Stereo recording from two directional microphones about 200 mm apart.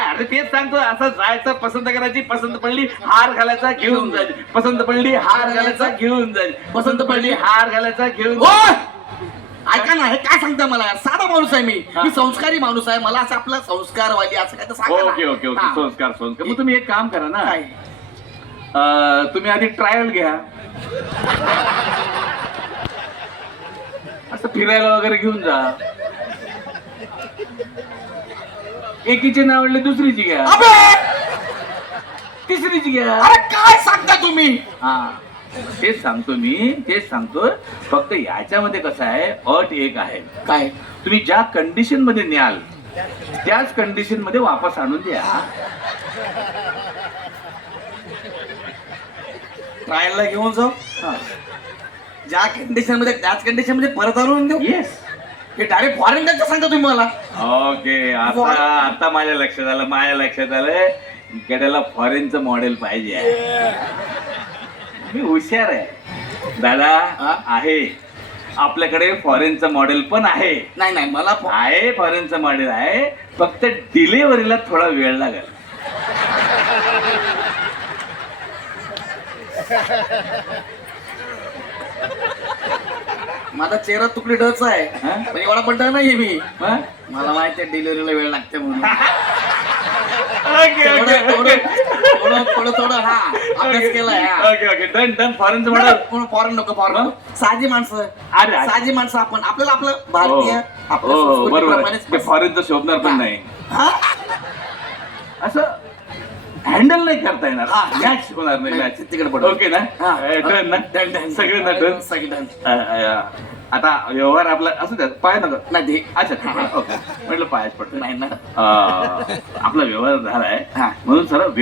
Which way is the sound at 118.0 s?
15° left (ahead or behind).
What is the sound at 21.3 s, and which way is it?
Snicker, 25° left (ahead or behind).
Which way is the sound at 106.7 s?
15° left (ahead or behind).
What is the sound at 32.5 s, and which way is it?
A woman's voice, 20° left (ahead or behind).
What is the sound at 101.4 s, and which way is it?
A man's voice, 15° left (ahead or behind).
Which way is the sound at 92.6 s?
15° left (ahead or behind).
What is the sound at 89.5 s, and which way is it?
Snicker, 20° left (ahead or behind).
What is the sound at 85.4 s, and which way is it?
A man's voice, 15° left (ahead or behind).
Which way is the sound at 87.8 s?
20° left (ahead or behind).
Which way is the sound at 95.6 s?
15° left (ahead or behind).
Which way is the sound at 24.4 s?
15° left (ahead or behind).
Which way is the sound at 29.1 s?
20° left (ahead or behind).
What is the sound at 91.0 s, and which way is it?
A man's voice, 15° left (ahead or behind).